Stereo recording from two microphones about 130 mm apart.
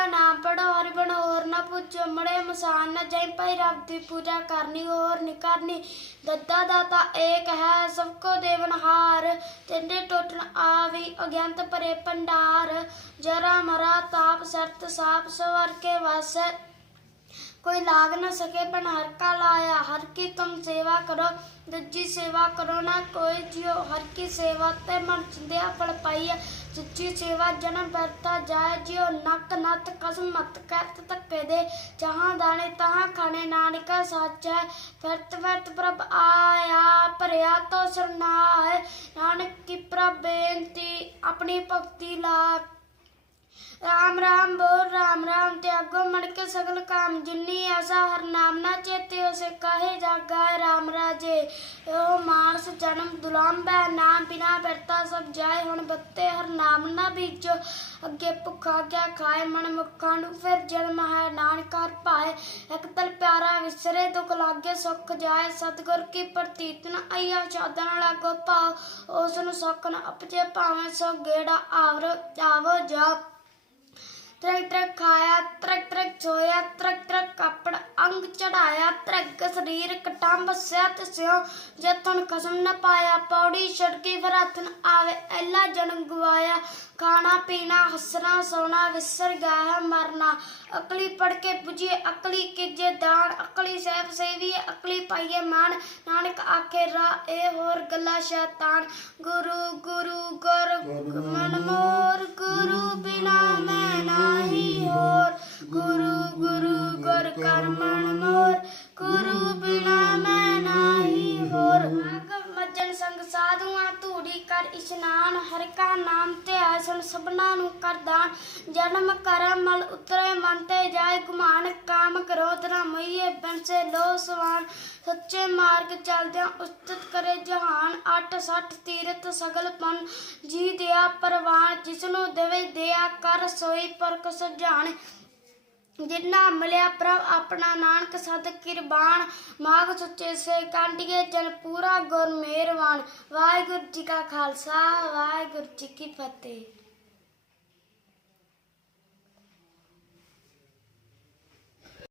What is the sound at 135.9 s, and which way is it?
A child's voice, 55° right (ahead or behind).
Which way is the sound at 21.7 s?
50° right (ahead or behind).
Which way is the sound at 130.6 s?
45° right (ahead or behind).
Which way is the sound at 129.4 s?
45° right (ahead or behind).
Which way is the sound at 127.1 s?
55° right (ahead or behind).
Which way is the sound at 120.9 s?
55° right (ahead or behind).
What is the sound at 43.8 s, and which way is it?
Child singing, 50° right (ahead or behind).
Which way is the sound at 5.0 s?
50° right (ahead or behind).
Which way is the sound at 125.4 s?
55° right (ahead or behind).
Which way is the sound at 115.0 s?
40° right (ahead or behind).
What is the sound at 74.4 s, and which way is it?
Child singing, 50° right (ahead or behind).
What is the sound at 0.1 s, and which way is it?
Speech, 45° right (ahead or behind).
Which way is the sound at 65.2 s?
50° right (ahead or behind).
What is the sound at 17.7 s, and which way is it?
Child singing, 50° right (ahead or behind).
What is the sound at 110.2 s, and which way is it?
Mantra, 55° right (ahead or behind).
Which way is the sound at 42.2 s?
50° right (ahead or behind).